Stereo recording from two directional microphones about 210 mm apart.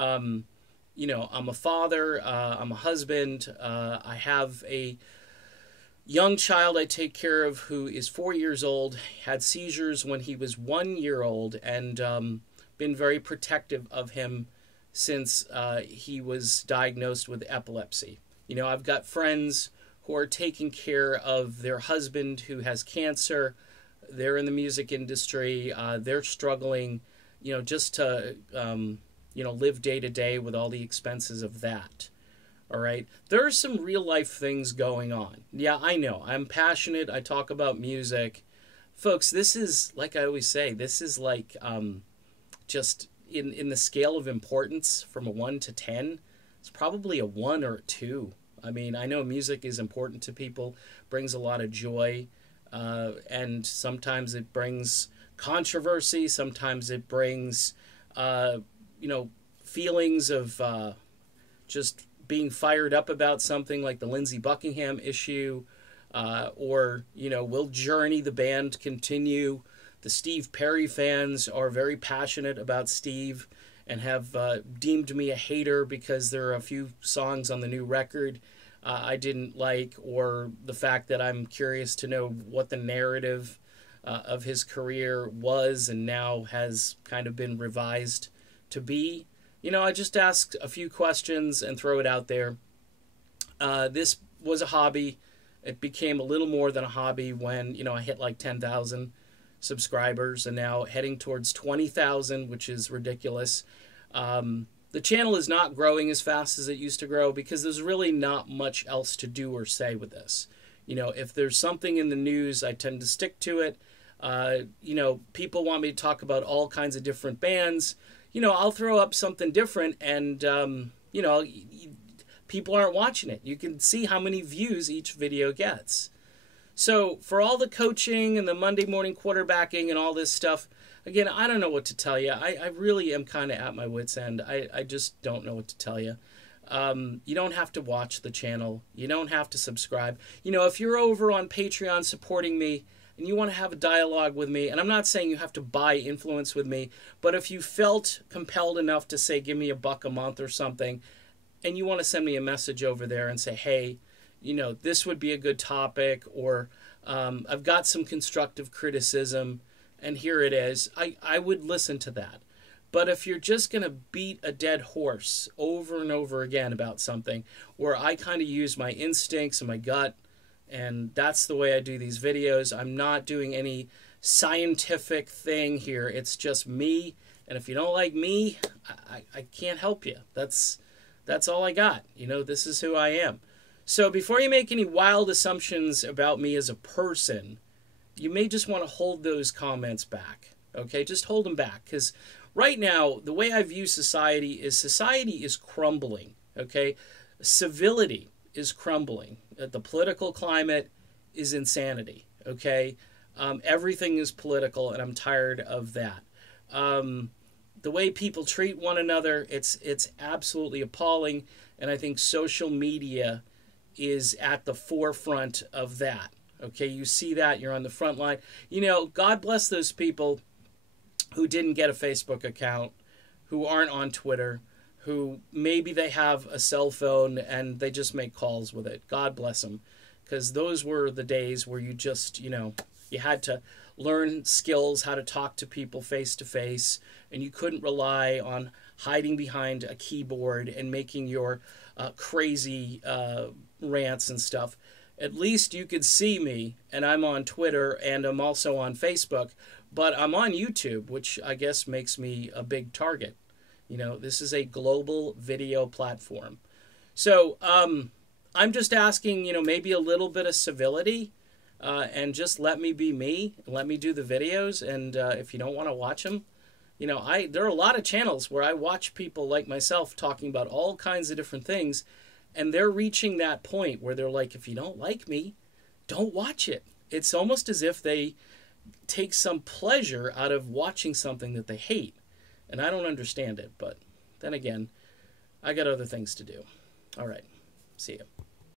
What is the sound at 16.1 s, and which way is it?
Speech, 15° right (ahead or behind).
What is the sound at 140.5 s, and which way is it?
Speech, 20° right (ahead or behind).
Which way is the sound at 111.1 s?
15° right (ahead or behind).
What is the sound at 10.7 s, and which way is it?
Speech, 15° right (ahead or behind).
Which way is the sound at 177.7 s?
15° right (ahead or behind).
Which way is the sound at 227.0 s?
15° right (ahead or behind).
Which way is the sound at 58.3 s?
15° right (ahead or behind).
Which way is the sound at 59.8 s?
15° right (ahead or behind).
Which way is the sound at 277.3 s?
15° right (ahead or behind).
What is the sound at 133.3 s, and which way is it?
Speech, 15° right (ahead or behind).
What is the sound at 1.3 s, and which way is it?
Speech, 15° right (ahead or behind).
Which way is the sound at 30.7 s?
15° right (ahead or behind).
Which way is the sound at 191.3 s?
15° right (ahead or behind).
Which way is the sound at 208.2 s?
15° right (ahead or behind).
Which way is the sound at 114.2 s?
15° right (ahead or behind).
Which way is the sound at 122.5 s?
20° right (ahead or behind).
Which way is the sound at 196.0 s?
15° right (ahead or behind).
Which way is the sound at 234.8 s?
20° right (ahead or behind).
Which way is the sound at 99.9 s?
20° right (ahead or behind).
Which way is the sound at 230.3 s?
15° right (ahead or behind).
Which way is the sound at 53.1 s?
20° right (ahead or behind).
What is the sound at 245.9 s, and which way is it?
Speech, 15° right (ahead or behind).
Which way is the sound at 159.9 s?
15° right (ahead or behind).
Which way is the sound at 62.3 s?
15° right (ahead or behind).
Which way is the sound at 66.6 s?
20° right (ahead or behind).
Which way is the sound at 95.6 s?
15° right (ahead or behind).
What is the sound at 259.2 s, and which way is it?
Speech, 15° right (ahead or behind).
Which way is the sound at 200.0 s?
20° right (ahead or behind).